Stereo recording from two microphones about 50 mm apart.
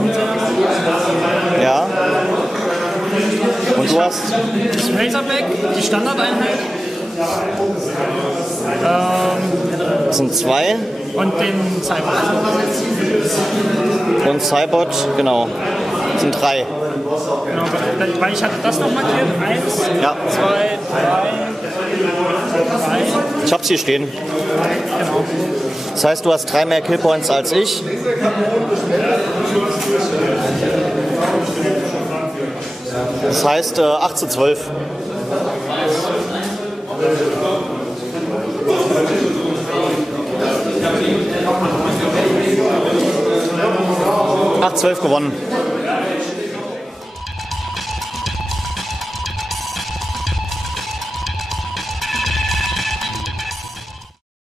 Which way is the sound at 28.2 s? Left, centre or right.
Centre.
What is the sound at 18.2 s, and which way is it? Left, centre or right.
A man's voice, centre.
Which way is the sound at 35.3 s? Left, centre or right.
Centre.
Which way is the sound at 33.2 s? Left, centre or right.
Centre.